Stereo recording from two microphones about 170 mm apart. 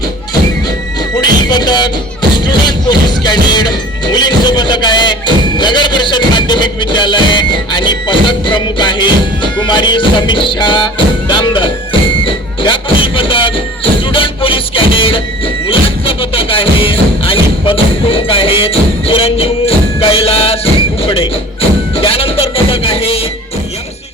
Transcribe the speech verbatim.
पुढील पथक student police cadet मुलींचं पथक आहे, नगर परिषद माध्यमिक विद्यालय आणि पथक प्रमुख आहे कुमारी समीक्षा दामदार. यापुढील पथक स्टुडंट पोलीस कॅडेट मुलांचं पथक आहे आणि पथक प्रमुख आहेत चिरंजीव कैलास कुकडे. त्यानंतर पथक आहे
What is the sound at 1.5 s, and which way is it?
Music, 25° left (ahead or behind).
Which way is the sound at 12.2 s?
30° left (ahead or behind).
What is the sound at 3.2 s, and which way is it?
Music, 25° left (ahead or behind).